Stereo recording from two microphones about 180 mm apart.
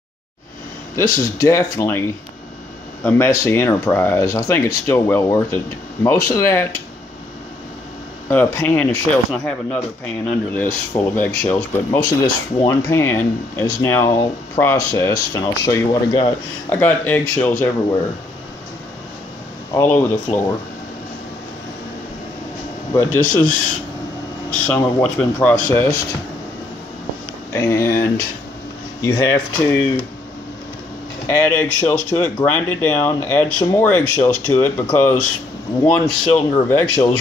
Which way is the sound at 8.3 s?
10° left (ahead or behind).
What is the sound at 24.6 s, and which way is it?
Speech, 10° left (ahead or behind).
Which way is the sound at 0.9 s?
15° left (ahead or behind).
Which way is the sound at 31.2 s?
10° left (ahead or behind).